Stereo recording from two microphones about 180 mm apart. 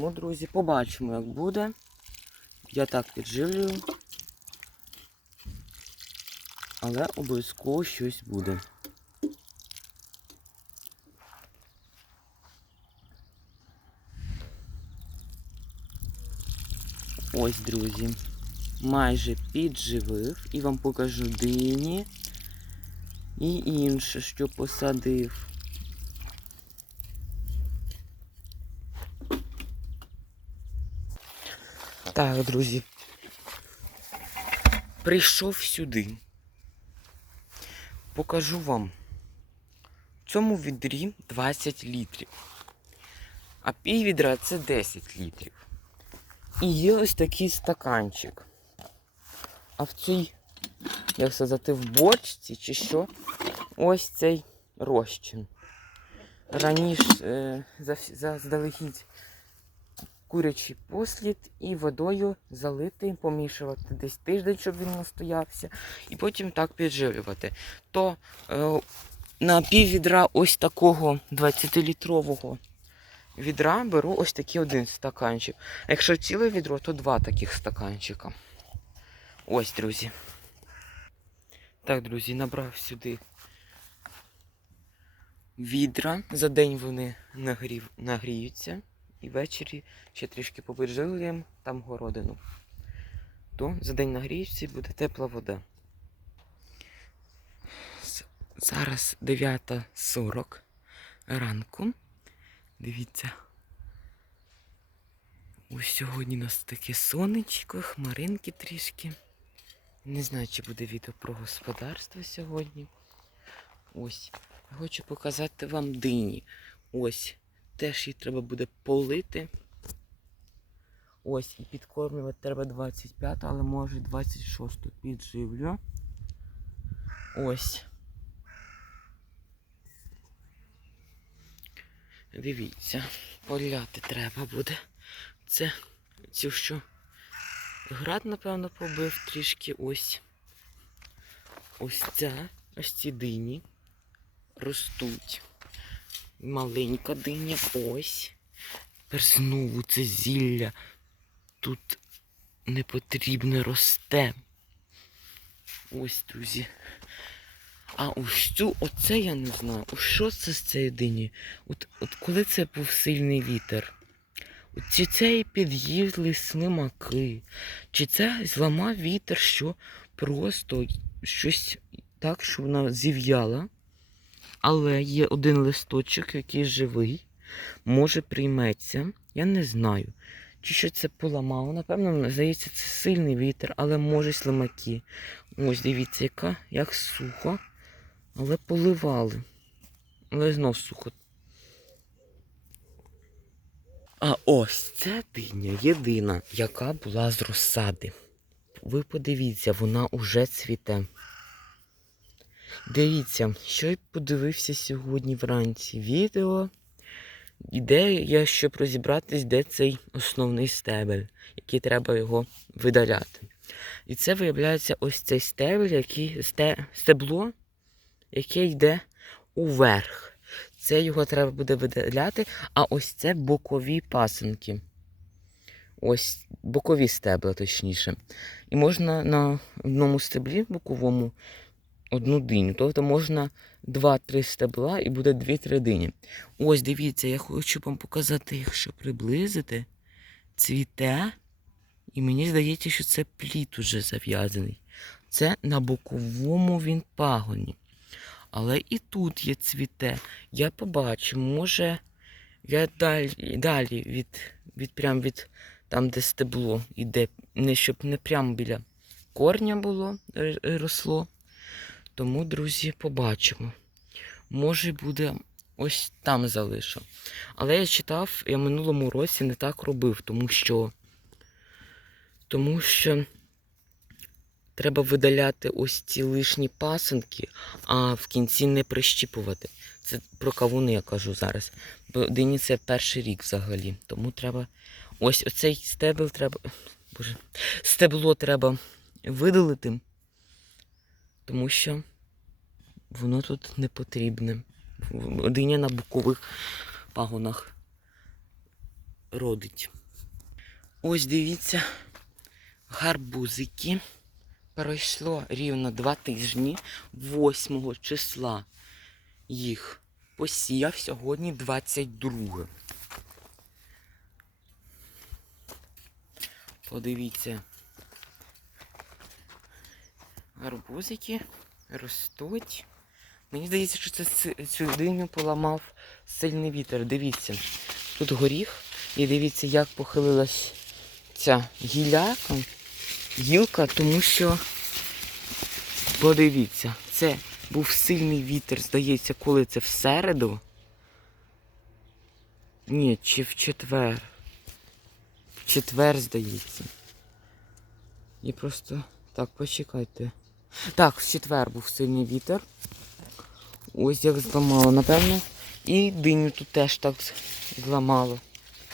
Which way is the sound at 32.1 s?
10° right (ahead or behind).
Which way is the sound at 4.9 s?
35° left (ahead or behind).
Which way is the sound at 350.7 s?
10° left (ahead or behind).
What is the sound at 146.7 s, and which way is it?
Speech, centre (ahead or behind).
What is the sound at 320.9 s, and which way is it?
Speech, 5° right (ahead or behind).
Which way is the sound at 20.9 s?
Centre (ahead or behind).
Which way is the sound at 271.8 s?
Centre (ahead or behind).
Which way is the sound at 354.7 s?
15° right (ahead or behind).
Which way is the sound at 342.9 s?
10° left (ahead or behind).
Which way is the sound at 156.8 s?
10° right (ahead or behind).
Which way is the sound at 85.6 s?
Centre (ahead or behind).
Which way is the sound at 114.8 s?
Centre (ahead or behind).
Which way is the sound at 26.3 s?
40° right (ahead or behind).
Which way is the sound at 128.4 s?
75° right (ahead or behind).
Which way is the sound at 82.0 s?
Centre (ahead or behind).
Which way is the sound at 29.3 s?
40° right (ahead or behind).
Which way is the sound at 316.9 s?
Centre (ahead or behind).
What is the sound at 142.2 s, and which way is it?
Speech, 10° left (ahead or behind).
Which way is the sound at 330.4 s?
25° left (ahead or behind).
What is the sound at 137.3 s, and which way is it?
Crow, 70° right (ahead or behind).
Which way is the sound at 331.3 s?
15° left (ahead or behind).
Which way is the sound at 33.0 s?
Centre (ahead or behind).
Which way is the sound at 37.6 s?
Centre (ahead or behind).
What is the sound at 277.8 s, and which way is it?
Speech, 5° left (ahead or behind).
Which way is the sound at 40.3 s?
5° right (ahead or behind).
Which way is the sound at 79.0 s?
5° left (ahead or behind).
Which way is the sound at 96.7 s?
Centre (ahead or behind).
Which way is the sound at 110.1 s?
15° right (ahead or behind).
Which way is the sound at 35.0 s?
5° right (ahead or behind).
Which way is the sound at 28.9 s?
20° right (ahead or behind).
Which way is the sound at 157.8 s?
5° left (ahead or behind).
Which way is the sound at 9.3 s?
Centre (ahead or behind).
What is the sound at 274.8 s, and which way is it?
Speech, 15° left (ahead or behind).